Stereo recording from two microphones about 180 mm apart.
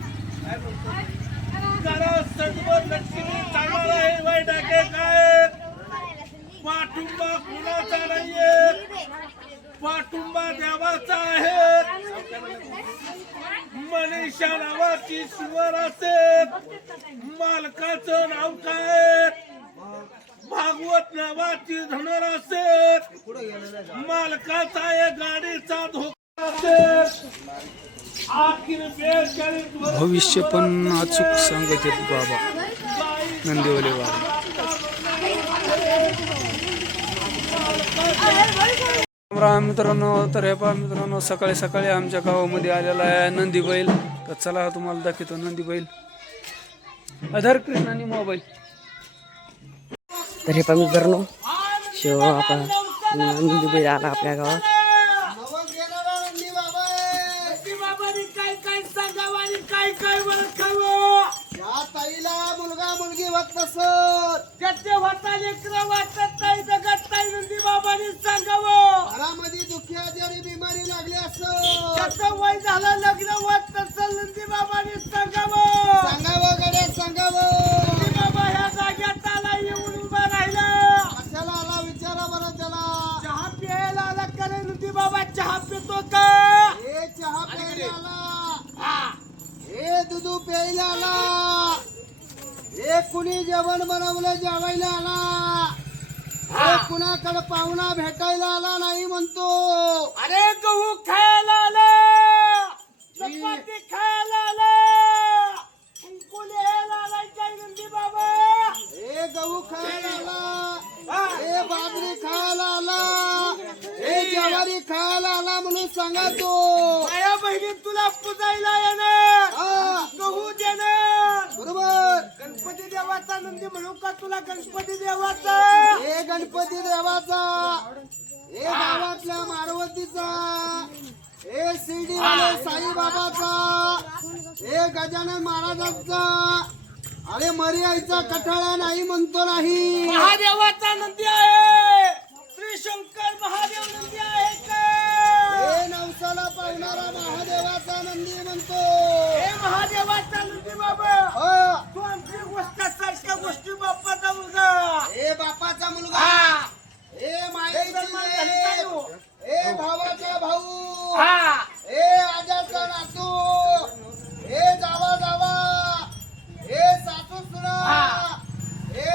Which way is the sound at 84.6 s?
Centre (ahead or behind).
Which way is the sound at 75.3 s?
Centre (ahead or behind).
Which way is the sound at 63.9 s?
15° right (ahead or behind).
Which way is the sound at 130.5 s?
20° right (ahead or behind).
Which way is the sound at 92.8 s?
Centre (ahead or behind).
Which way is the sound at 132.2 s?
10° left (ahead or behind).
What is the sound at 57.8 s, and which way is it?
Music, 10° right (ahead or behind).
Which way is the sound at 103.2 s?
10° left (ahead or behind).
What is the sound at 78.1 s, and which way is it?
Music, 5° left (ahead or behind).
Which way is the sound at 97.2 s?
10° right (ahead or behind).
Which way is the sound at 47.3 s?
Centre (ahead or behind).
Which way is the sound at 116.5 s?
10° right (ahead or behind).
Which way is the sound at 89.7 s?
10° right (ahead or behind).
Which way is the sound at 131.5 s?
10° right (ahead or behind).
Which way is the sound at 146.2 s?
15° right (ahead or behind).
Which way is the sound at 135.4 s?
10° right (ahead or behind).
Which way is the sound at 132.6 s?
10° right (ahead or behind).